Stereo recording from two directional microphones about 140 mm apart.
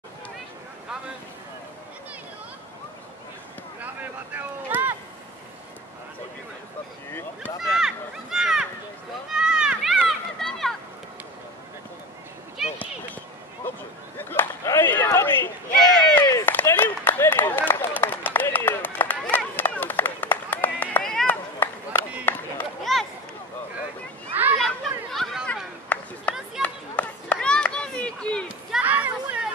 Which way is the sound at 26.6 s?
10° left (ahead or behind).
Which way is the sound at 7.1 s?
15° left (ahead or behind).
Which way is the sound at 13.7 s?
15° left (ahead or behind).